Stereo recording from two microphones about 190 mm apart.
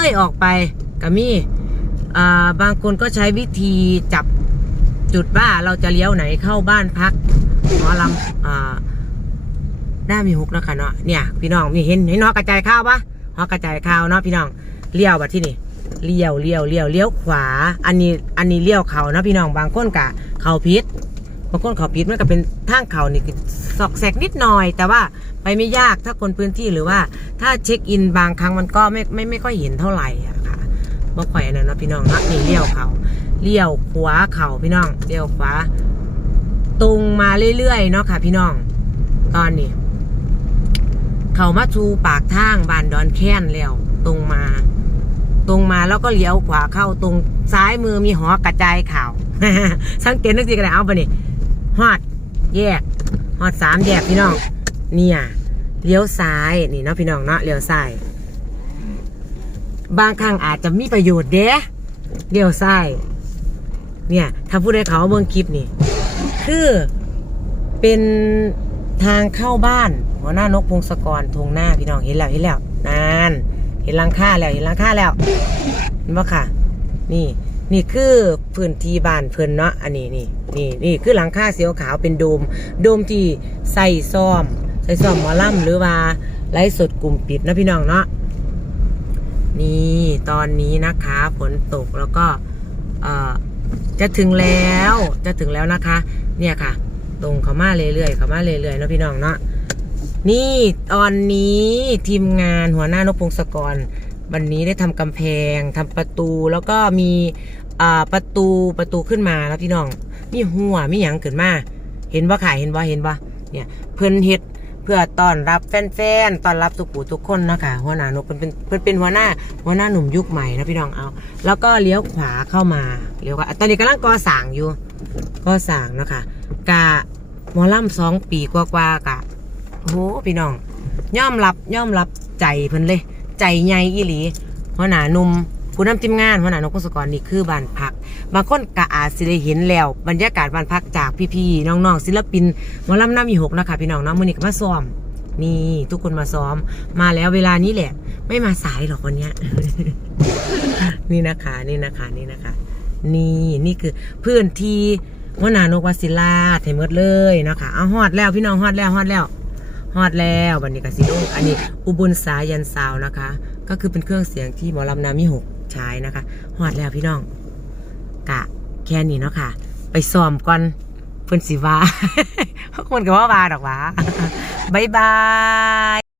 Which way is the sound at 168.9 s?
5° right (ahead or behind).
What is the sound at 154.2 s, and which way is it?
Speech, centre (ahead or behind).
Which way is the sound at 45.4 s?
5° right (ahead or behind).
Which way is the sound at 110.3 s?
5° right (ahead or behind).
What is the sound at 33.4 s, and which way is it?
Speech, centre (ahead or behind).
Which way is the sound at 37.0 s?
Centre (ahead or behind).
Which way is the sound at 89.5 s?
10° right (ahead or behind).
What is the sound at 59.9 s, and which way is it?
Speech, 15° right (ahead or behind).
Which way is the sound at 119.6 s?
25° left (ahead or behind).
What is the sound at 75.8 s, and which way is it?
Speech, 40° right (ahead or behind).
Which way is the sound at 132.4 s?
5° left (ahead or behind).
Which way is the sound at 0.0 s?
5° right (ahead or behind).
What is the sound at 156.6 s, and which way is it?
Speech, centre (ahead or behind).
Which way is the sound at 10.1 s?
10° right (ahead or behind).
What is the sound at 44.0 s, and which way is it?
Vehicle, 10° right (ahead or behind).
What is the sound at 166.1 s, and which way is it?
Speech, 5° right (ahead or behind).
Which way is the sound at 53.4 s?
Centre (ahead or behind).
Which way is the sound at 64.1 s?
5° right (ahead or behind).